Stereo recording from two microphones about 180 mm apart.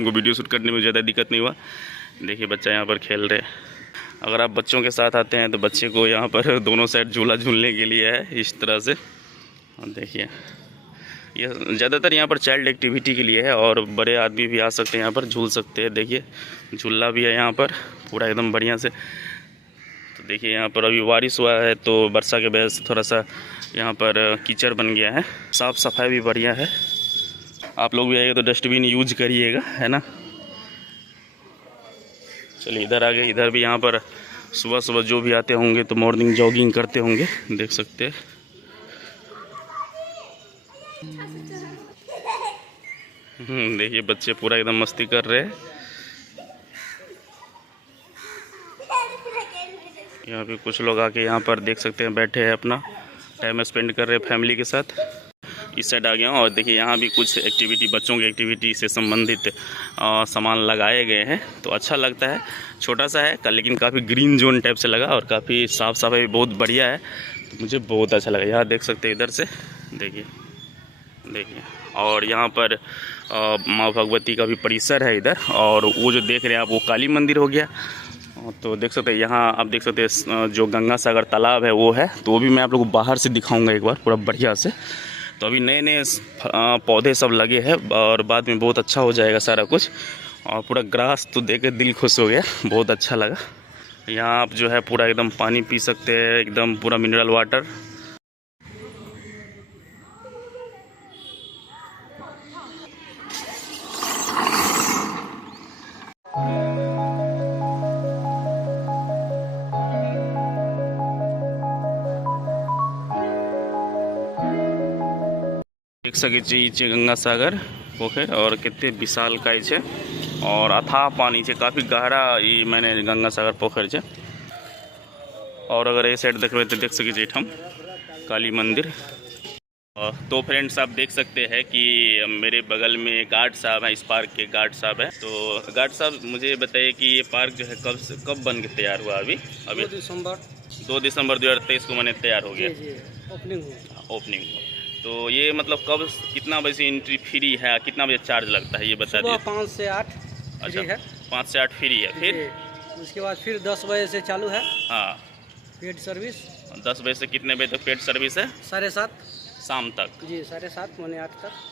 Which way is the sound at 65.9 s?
15° left (ahead or behind).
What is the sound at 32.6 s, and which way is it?
Speech, 35° left (ahead or behind).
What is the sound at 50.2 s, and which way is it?
Speech, 10° left (ahead or behind).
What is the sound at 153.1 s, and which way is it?
Speech, 15° left (ahead or behind).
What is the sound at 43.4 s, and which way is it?
Speech, 5° left (ahead or behind).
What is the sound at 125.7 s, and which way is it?
Speech, 15° left (ahead or behind).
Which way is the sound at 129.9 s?
5° left (ahead or behind).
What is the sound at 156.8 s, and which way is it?
Speech, centre (ahead or behind).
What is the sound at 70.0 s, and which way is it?
A man's voice, 10° left (ahead or behind).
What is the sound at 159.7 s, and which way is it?
Speech, centre (ahead or behind).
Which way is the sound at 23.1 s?
10° left (ahead or behind).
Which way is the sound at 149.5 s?
15° left (ahead or behind).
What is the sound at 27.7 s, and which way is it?
Speech, 10° left (ahead or behind).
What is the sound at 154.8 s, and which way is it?
Speech, centre (ahead or behind).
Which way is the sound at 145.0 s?
5° left (ahead or behind).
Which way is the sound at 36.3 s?
30° left (ahead or behind).